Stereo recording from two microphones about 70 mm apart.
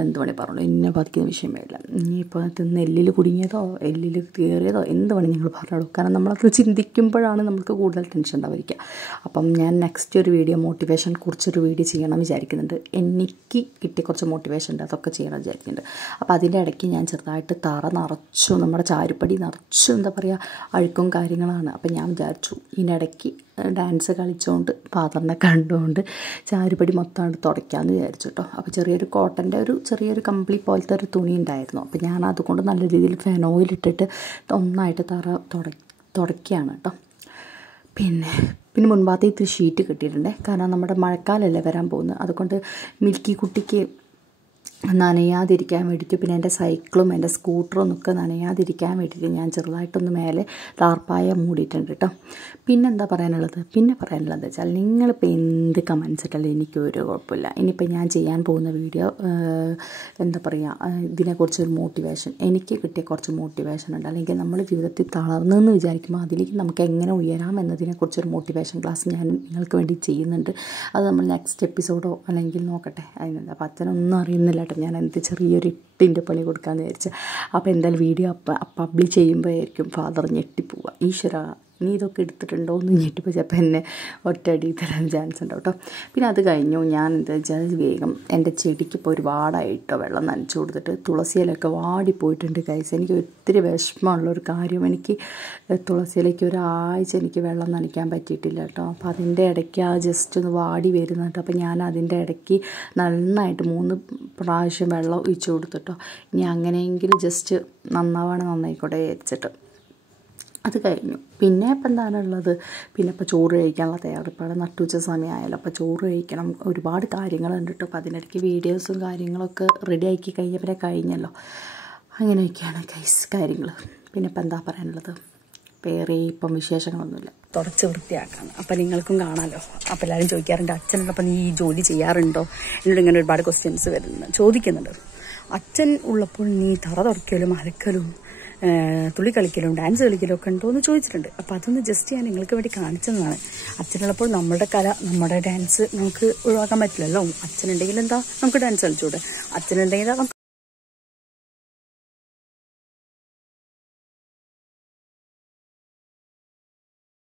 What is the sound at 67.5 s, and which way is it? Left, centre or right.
Speech, right.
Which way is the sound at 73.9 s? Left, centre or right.
Right.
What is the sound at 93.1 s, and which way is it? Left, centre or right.
A woman's voice, right.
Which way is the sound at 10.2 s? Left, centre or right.
Right.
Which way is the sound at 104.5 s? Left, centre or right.
Right.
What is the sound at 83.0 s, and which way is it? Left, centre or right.
Speech, centre.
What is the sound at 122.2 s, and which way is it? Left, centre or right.
Speech, right.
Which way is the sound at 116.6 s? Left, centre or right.
Right.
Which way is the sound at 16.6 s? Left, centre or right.
Right.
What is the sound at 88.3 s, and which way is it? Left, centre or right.
Speech, right.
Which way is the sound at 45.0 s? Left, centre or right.
Right.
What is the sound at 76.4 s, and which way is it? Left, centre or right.
Speech, right.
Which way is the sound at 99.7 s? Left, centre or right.
Right.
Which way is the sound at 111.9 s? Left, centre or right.
Right.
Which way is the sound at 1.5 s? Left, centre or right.
Right.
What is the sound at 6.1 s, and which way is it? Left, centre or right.
Speech, right.